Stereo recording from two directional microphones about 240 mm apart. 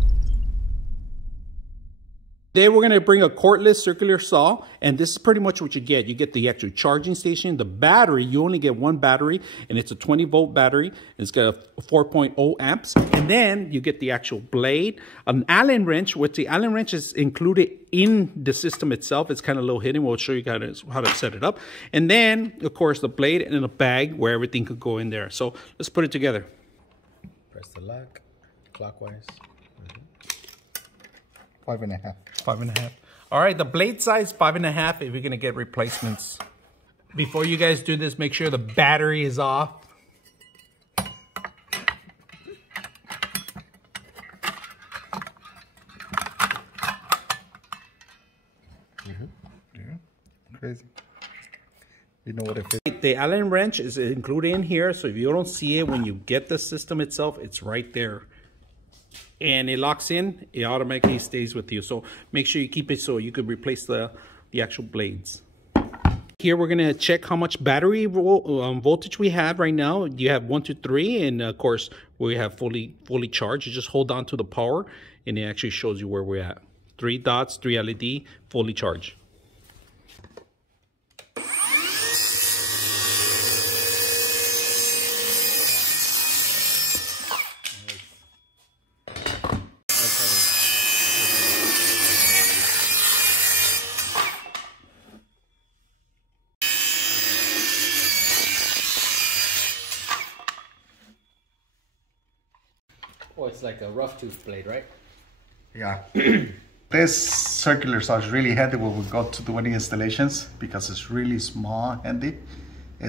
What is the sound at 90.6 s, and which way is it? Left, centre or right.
Wood, centre.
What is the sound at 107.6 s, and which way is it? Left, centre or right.
Speech, centre.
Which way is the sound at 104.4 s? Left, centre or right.
Right.